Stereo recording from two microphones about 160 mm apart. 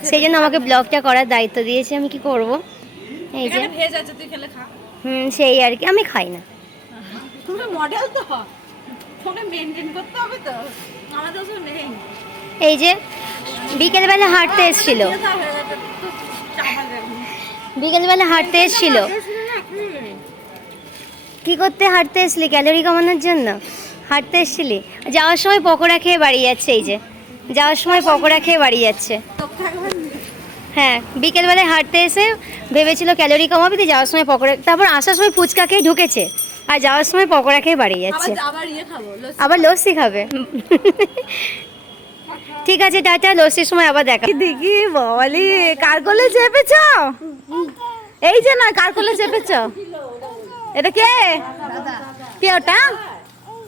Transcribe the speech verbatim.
সেই জন্য আমাকে ব্লগটা করার দায়িত্ব দিয়েছে, আমি কি করব। এই যে ভেজ আছে, তুই খেলে খা। হুম, সেই আর কি, আমি খাই না। তুমি মডেল তো, তোকে মেইনটেইন করতে হবে তো, আমাদের ওসব নেই। এই যে বিকেলবেলা হাঁটতে এসেছিল, বিকেলবেলা হাঁটতে এসেছিল। কি করতে হাঁটতে এসলি? ক্যালোরি কমানোর জন্য হাঁটতে এসেছিলি? যাওয়ার সময় পকোড়া খেয়ে বাড়ি যাচ্ছে। এই যে যাওয়ার সময় পকোড়া খেয়ে বাড়ি যাচ্ছে। হ্যাঁ, বিকেলবেলায় হাঁটতে এসে ভেবেছিল ক্যালোরি কমাবি, তো যাওয়ার সময় পকোড়া, তারপর আসার সময় ফুচকা খেয়ে ঢুকেছে, আর যাওয়ার সময় পকোড়া খেয়ে বাড়ি যাচ্ছে। আবার লস্যি খাবে। ঠিক আছে, টাটা, লস্যির সময় আবার দেখা। দেখি বলি কার কোলে চেপেছ? এই যে না, কার কোলে চেপেছ? এটা কে? কে ওটা?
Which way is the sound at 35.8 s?
10° left (ahead or behind).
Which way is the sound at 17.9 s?
25° left (ahead or behind).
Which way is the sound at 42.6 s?
10° left (ahead or behind).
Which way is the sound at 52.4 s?
10° left (ahead or behind).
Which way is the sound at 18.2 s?
5° left (ahead or behind).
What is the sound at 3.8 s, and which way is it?
A woman's voice, 85° left.